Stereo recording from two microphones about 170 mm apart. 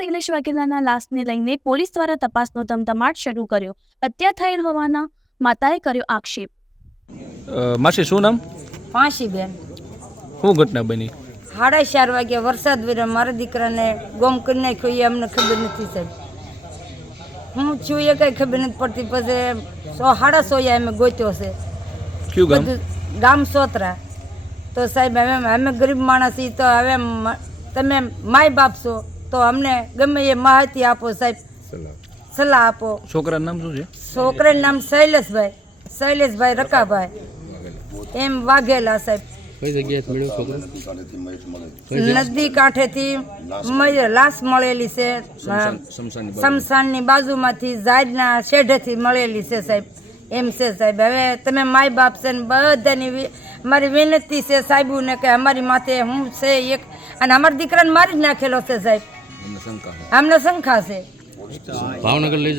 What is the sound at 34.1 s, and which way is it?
Speech, 10° right (ahead or behind).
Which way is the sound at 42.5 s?
10° right (ahead or behind).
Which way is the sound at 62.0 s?
65° right (ahead or behind).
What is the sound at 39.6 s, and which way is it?
A man's voice, 60° right (ahead or behind).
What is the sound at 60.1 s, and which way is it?
Speech, 10° right (ahead or behind).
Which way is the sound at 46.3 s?
10° right (ahead or behind).